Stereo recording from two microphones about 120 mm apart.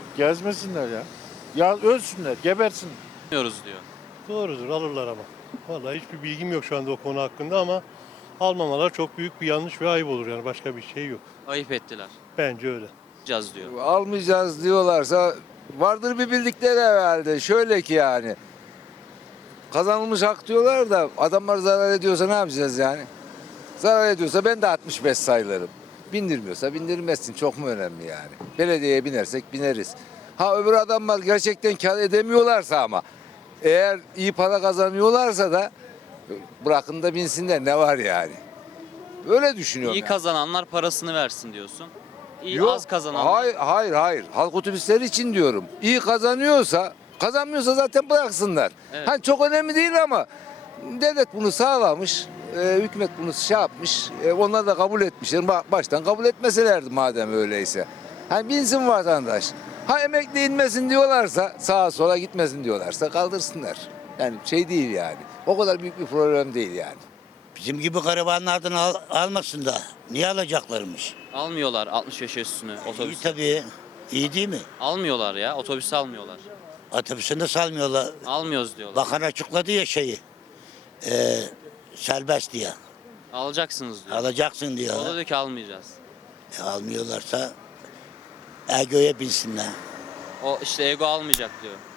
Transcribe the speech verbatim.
Gezmesinler ya. Ya ölsünler, gebersin. Diyoruz diyor. Doğrudur, alırlar ama. Vallahi hiçbir bilgim yok şu anda o konu hakkında ama almamalar çok büyük bir yanlış ve ayıp olur yani başka bir şey yok. Ayıp ettiler. Bence öyle. Almayacağız diyor. Almayacağız diyorlarsa vardır bir bildikleri herhalde. Şöyle ki yani kazanılmış hak diyorlar da adamlar zarar ediyorsa ne yapacağız yani? Zarar ediyorsa ben de altmış beş sayılırım. Bindirmiyorsa bindirmezsin, çok mu önemli yani? Belediyeye binersek bineriz. Ha öbür adamlar gerçekten kar edemiyorlarsa ama eğer iyi para kazanıyorlarsa da bırakın da binsinler, ne var yani? Böyle düşünüyorum. İyi yani. Kazananlar parasını versin diyorsun. İyi Yok, az kazananlar. Hayır hayır hayır. Halk otobüsleri için diyorum. İyi kazanıyorsa, kazanmıyorsa zaten bıraksınlar. Evet. Hani çok önemli değil ama devlet bunu sağlamış. E, hükümet bunu şey yapmış. E, onlar da kabul etmişler. Baştan kabul etmeselerdi madem öyleyse. Hani binsin vatandaş. Ha emekli inmesin diyorlarsa, sağa sola gitmesin diyorlarsa kaldırsınlar. Yani şey değil yani. O kadar büyük bir problem değil yani. Bizim gibi garibanlardan al, almasın da niye alacaklarmış? Almıyorlar altmış yaş üstünü otobüs. İyi tabii. İyi değil mi? Almıyorlar ya. Otobüs almıyorlar. Otobüsü nasıl almıyorlar? Almıyoruz diyorlar. Bakan açıkladı ya şeyi. E, serbest diye. Alacaksınız diyor. Alacaksın diyor. O da diyor ki almayacağız. E, almıyorlarsa Ego'ya binsinler. O işte Ego almayacak diyor.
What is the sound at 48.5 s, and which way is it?
A man's voice, 50° right (ahead or behind).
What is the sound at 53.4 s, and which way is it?
A man's voice, 50° right (ahead or behind).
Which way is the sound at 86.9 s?
50° right (ahead or behind).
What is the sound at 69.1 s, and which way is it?
A man's voice, 50° right (ahead or behind).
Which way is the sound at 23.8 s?
60° right (ahead or behind).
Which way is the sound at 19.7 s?
50° right (ahead or behind).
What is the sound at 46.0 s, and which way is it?
A man's voice, 60° right (ahead or behind).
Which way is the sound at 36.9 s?
50° right (ahead or behind).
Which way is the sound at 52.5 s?
45° right (ahead or behind).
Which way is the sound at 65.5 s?
60° right (ahead or behind).